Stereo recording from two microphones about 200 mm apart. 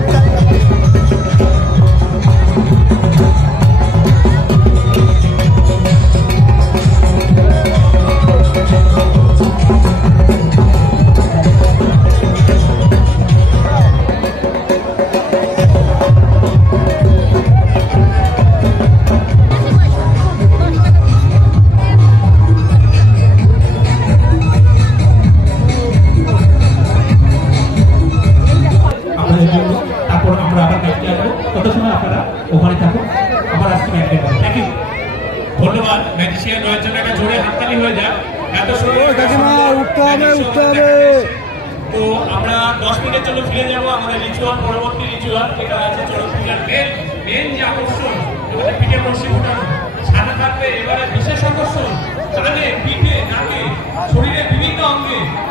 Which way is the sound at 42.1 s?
35° right (ahead or behind).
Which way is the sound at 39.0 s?
50° left (ahead or behind).